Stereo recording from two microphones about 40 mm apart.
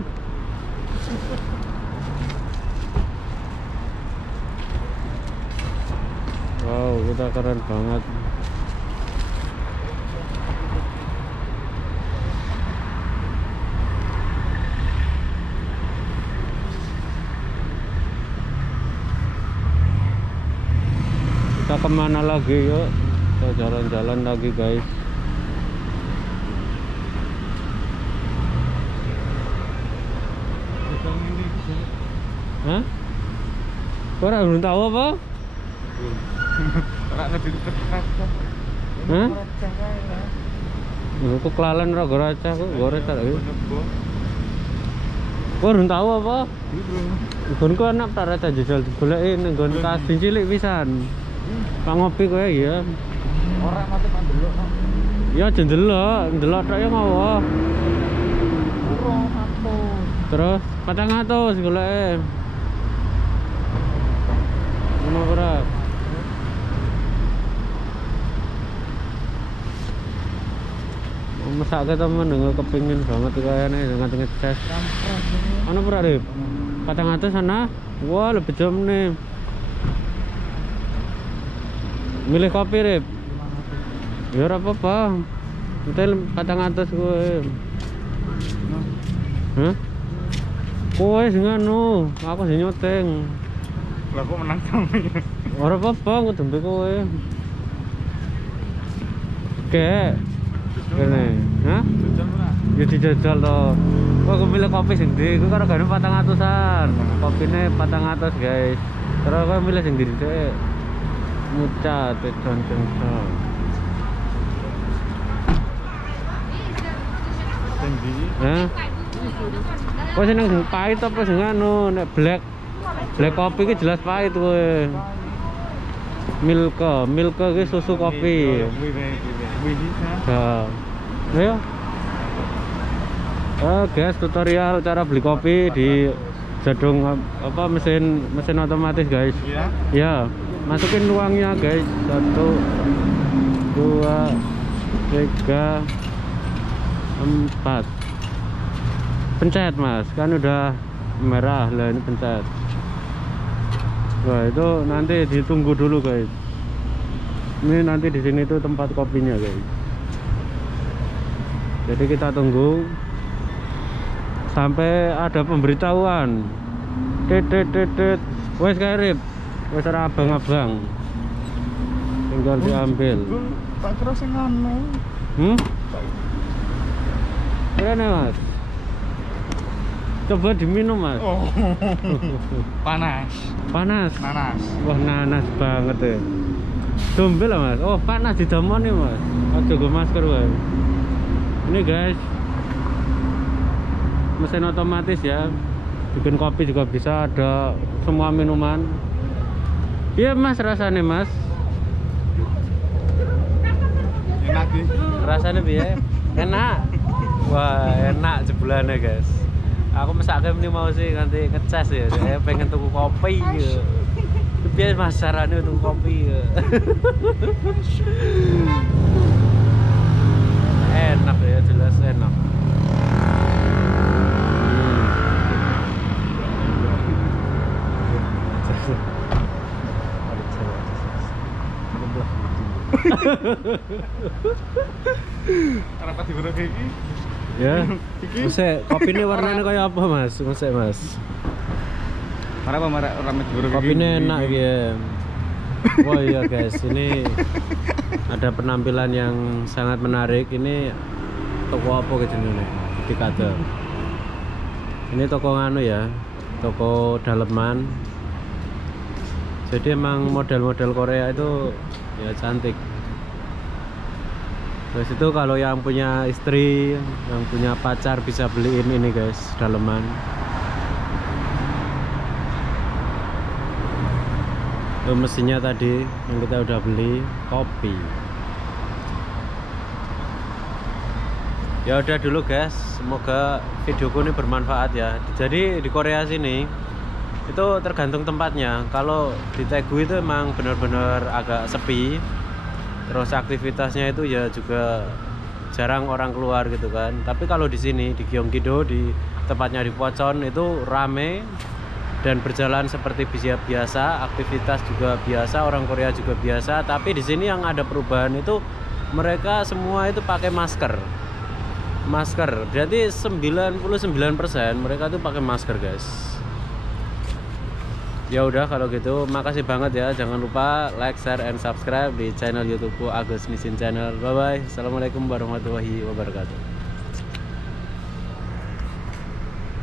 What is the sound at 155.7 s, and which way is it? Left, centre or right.
Speech, centre.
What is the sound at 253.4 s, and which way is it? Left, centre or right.
Speech, left.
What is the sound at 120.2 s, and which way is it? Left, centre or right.
Speech, centre.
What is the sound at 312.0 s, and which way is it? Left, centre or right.
Speech, left.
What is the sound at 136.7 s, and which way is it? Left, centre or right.
Speech, right.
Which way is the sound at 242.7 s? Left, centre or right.
Left.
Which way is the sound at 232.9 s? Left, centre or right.
Centre.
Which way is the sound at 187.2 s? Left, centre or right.
Right.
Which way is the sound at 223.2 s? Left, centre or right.
Left.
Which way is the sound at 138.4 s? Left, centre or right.
Right.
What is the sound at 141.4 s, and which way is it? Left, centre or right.
Speech, right.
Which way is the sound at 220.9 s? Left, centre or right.
Left.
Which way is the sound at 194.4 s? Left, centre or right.
Left.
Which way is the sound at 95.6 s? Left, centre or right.
Centre.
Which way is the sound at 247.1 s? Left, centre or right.
Left.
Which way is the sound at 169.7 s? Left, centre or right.
Centre.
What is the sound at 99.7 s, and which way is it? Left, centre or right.
Speech, right.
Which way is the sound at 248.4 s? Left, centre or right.
Left.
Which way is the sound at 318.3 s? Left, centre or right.
Left.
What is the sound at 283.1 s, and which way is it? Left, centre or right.
Speech, left.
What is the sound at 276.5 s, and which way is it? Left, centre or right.
Speech, left.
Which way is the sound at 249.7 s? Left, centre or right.
Left.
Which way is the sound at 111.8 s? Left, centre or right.
Right.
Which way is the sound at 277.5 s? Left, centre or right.
Left.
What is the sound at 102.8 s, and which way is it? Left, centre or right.
Speech, right.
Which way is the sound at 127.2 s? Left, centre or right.
Right.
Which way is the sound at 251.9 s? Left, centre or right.
Left.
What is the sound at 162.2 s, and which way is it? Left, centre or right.
Speech, right.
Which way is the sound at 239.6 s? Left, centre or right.
Left.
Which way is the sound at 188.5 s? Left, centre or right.
Right.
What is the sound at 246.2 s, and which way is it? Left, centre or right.
Speech, left.